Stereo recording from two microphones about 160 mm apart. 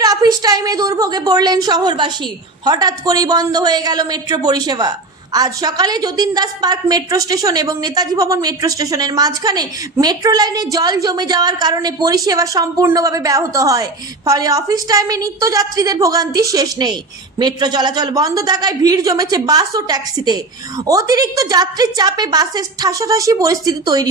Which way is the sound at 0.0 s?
25° right (ahead or behind).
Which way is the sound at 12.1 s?
20° right (ahead or behind).